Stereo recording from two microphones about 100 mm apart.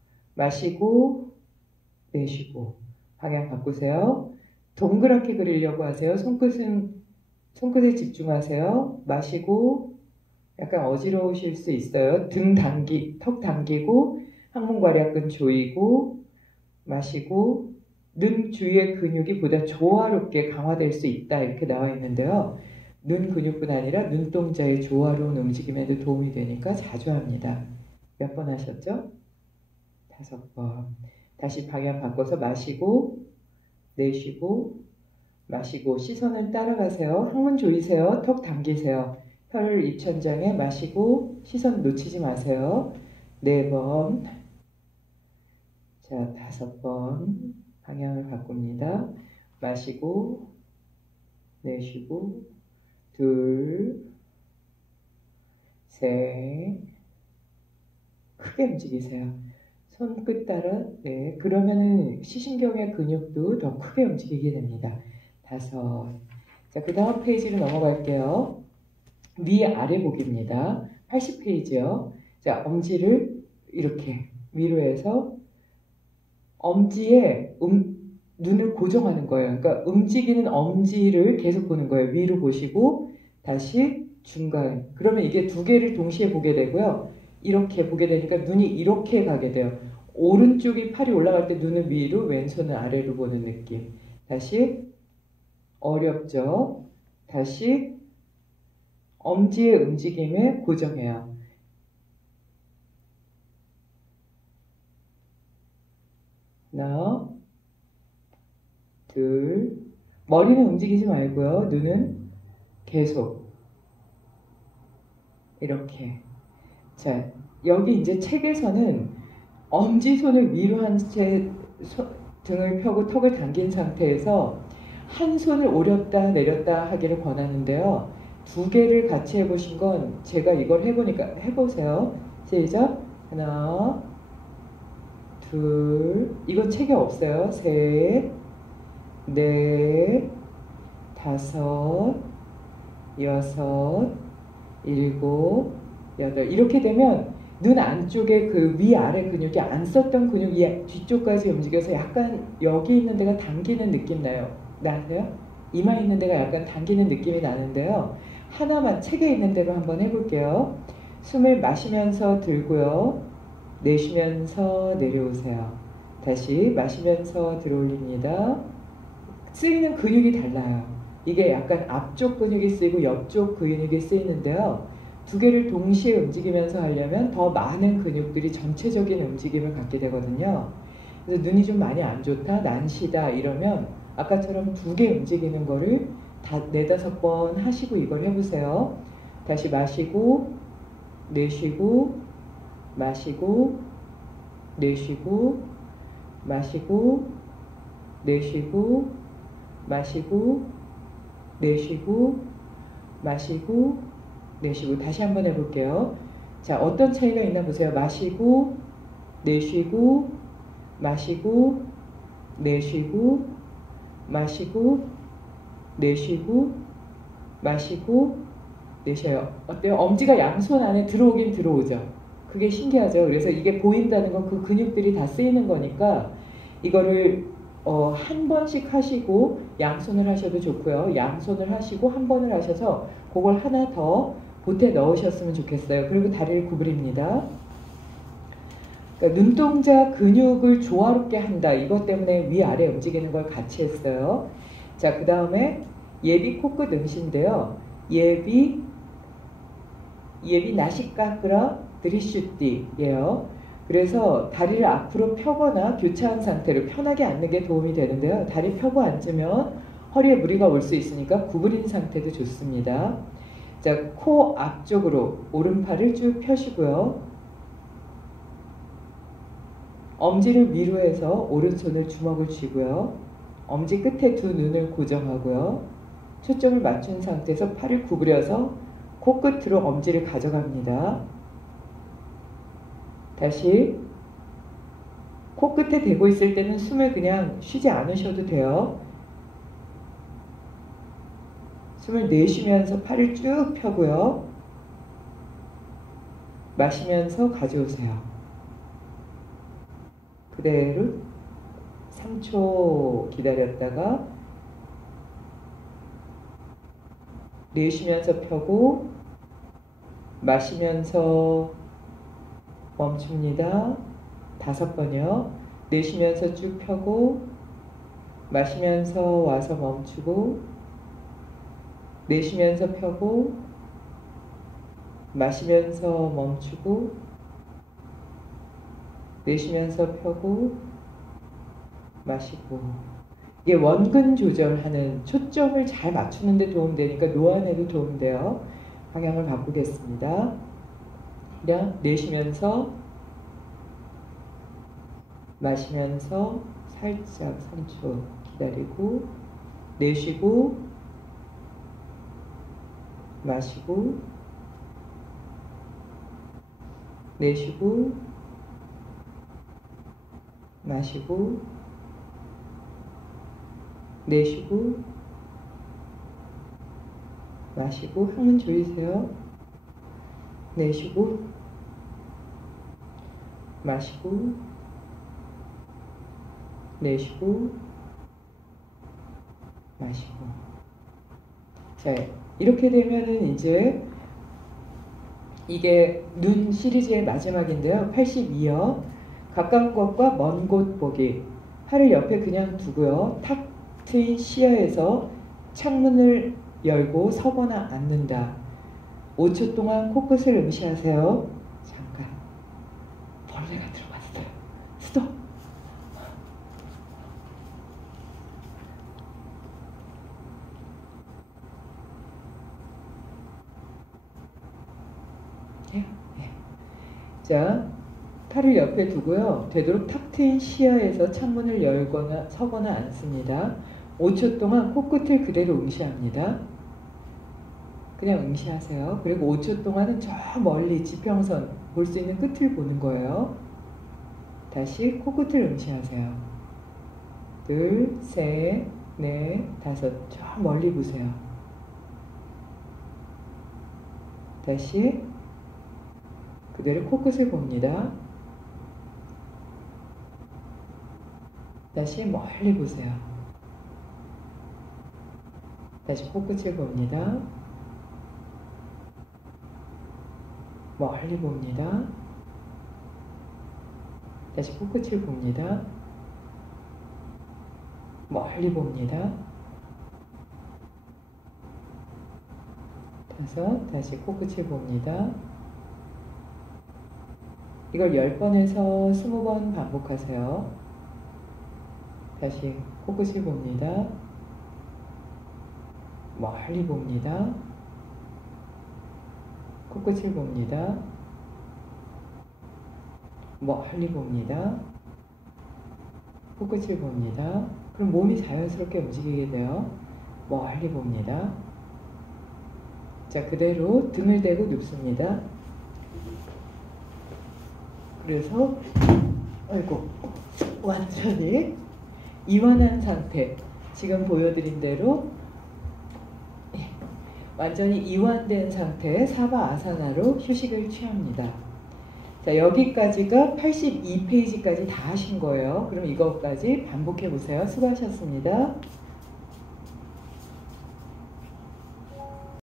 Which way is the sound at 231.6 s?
45° left (ahead or behind).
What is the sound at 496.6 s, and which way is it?
A woman's voice, 50° left (ahead or behind).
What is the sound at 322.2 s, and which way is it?
Speech, 45° left (ahead or behind).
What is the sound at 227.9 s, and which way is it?
Speech, 45° left (ahead or behind).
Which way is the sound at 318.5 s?
45° left (ahead or behind).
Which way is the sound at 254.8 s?
50° left (ahead or behind).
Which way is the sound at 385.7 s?
50° left (ahead or behind).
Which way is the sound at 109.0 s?
50° left (ahead or behind).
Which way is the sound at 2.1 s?
45° left (ahead or behind).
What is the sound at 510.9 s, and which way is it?
A woman's voice, 50° left (ahead or behind).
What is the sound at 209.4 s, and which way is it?
Speech, 45° left (ahead or behind).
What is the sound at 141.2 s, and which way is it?
Speech, 50° left (ahead or behind).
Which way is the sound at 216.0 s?
45° left (ahead or behind).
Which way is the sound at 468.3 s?
60° left (ahead or behind).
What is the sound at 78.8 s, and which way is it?
Speech, 50° left (ahead or behind).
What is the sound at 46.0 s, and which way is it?
Speech, 50° left (ahead or behind).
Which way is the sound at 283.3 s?
45° left (ahead or behind).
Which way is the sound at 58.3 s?
45° left (ahead or behind).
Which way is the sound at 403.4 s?
50° left (ahead or behind).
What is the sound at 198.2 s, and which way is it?
Speech, 50° left (ahead or behind).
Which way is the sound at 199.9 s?
45° left (ahead or behind).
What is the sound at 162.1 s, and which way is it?
Speech, 45° left (ahead or behind).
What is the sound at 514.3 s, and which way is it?
A woman's voice, 45° left (ahead or behind).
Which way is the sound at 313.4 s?
45° left (ahead or behind).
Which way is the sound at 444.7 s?
45° left (ahead or behind).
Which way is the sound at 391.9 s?
50° left (ahead or behind).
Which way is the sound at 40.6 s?
45° left (ahead or behind).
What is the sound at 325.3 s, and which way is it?
Speech, 50° left (ahead or behind).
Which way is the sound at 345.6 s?
50° left (ahead or behind).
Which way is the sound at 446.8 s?
50° left (ahead or behind).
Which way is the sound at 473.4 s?
50° left (ahead or behind).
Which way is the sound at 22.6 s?
55° left (ahead or behind).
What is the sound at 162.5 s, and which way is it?
Speech, 55° left (ahead or behind).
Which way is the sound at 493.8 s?
50° left (ahead or behind).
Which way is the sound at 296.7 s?
45° left (ahead or behind).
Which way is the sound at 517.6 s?
45° left (ahead or behind).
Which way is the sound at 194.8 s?
45° left (ahead or behind).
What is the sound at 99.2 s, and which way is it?
A man's voice, 50° left (ahead or behind).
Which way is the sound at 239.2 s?
50° left (ahead or behind).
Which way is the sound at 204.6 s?
45° left (ahead or behind).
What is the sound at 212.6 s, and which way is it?
Speech, 45° left (ahead or behind).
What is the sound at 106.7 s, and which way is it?
Speech, 50° left (ahead or behind).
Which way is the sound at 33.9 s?
45° left (ahead or behind).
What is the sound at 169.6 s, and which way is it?
Speech, 45° left (ahead or behind).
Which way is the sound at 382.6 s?
45° left (ahead or behind).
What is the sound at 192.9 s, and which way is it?
Speech, 45° left (ahead or behind).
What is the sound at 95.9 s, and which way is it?
A man's voice, 55° left (ahead or behind).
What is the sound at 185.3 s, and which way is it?
A woman's voice, 55° left (ahead or behind).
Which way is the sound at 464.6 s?
45° left (ahead or behind).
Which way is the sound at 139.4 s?
45° left (ahead or behind).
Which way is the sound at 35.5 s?
50° left (ahead or behind).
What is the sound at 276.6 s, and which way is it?
A woman's voice, 65° left (ahead or behind).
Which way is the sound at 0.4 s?
45° left (ahead or behind).